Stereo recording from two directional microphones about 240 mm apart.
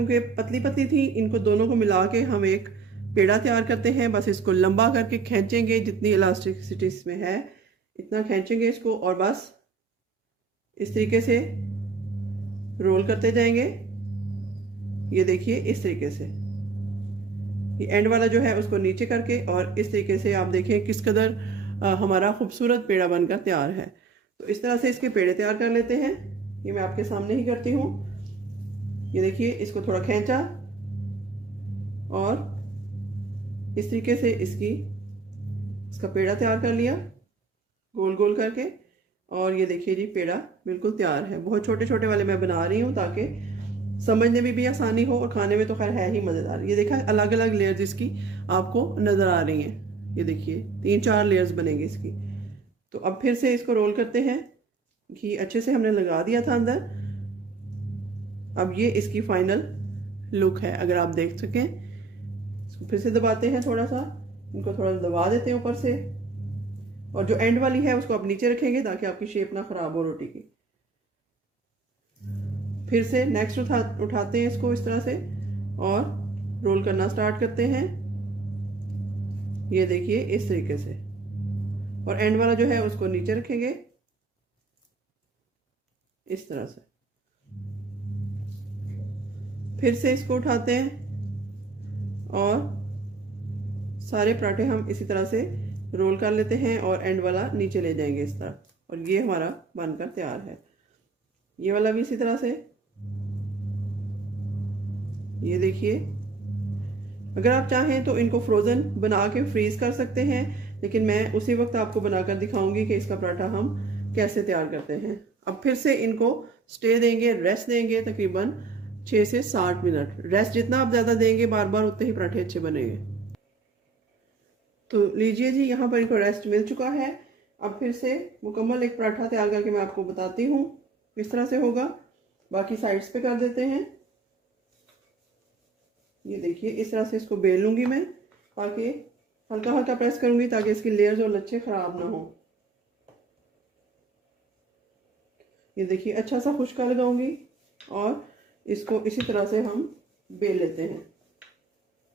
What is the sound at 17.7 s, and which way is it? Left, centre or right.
Speech, right.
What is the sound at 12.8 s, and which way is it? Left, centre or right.
Speech, right.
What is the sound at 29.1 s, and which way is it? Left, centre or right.
Speech, right.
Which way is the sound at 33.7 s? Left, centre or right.
Right.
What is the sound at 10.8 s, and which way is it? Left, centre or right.
Speech, right.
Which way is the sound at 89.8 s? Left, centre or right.
Right.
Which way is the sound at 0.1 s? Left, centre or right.
Right.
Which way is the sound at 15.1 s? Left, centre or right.
Right.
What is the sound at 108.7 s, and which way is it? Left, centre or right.
A woman's voice, right.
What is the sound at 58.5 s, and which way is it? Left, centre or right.
Speech, right.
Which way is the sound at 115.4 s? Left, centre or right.
Right.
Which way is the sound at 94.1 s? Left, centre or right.
Right.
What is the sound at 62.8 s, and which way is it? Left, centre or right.
Speech, right.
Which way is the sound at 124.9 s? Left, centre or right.
Right.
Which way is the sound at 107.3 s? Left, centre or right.
Right.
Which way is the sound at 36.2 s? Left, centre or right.
Right.